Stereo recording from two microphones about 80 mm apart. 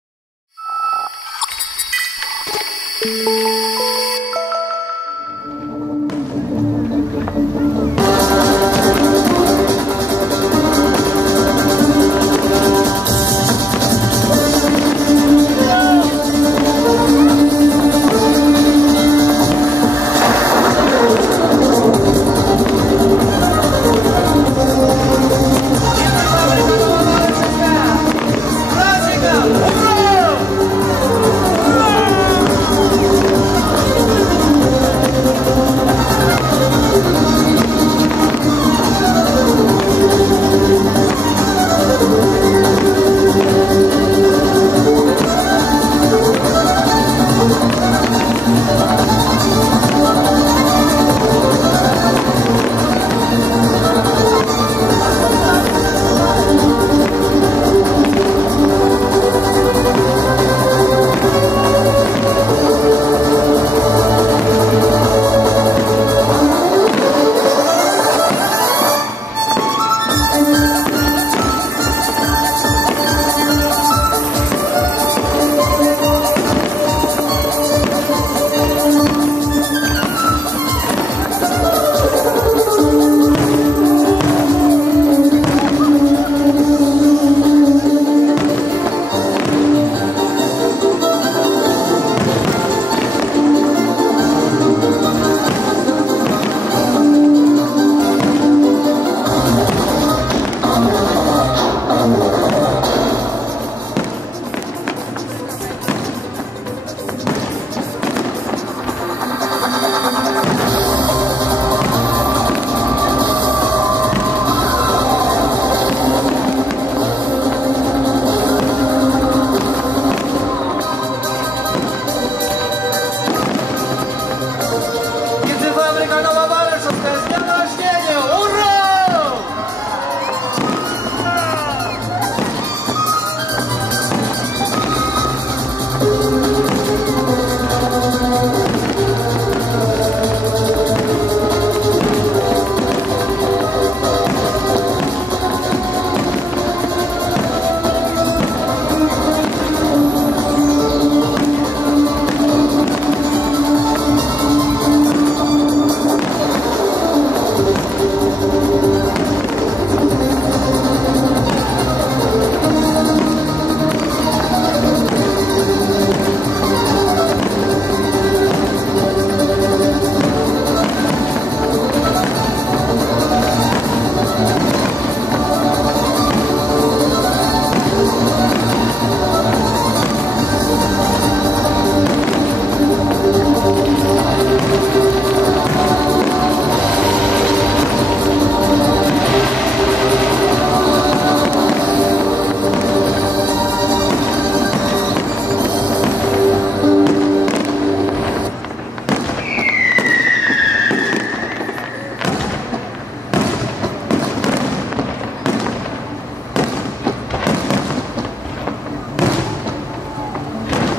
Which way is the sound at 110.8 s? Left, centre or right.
Right.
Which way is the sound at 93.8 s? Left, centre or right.
Right.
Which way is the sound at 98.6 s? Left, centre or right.
Right.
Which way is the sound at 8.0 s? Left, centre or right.
Right.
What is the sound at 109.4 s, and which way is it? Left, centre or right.
Music, right.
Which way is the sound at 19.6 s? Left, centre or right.
Right.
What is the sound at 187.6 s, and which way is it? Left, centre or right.
Music, centre.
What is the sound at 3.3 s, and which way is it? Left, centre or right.
Music, centre.